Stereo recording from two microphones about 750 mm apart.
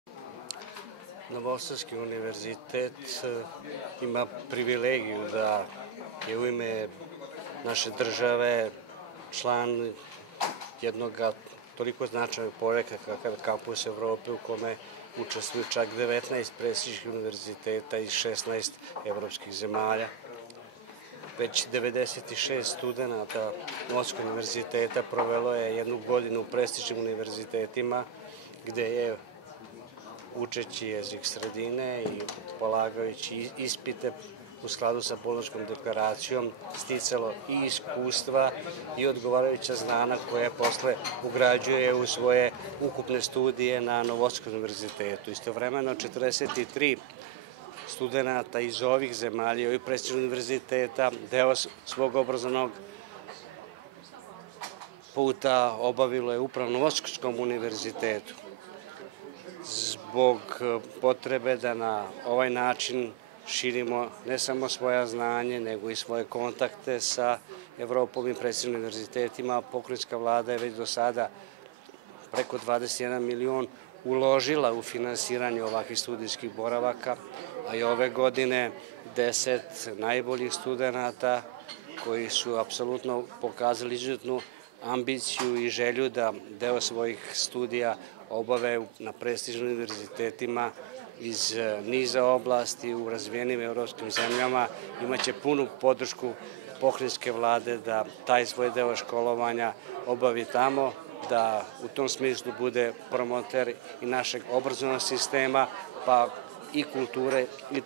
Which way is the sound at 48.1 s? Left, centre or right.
Right.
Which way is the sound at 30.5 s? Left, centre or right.
Right.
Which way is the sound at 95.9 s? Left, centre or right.
Right.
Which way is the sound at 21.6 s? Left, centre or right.
Right.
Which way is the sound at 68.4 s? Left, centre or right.
Right.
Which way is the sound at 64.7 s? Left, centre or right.
Right.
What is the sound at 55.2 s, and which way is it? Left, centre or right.
A man's voice, right.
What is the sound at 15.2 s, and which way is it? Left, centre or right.
Speech, right.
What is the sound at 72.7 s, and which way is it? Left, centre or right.
Speech, right.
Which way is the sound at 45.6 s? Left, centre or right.
Right.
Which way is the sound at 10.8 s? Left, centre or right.
Right.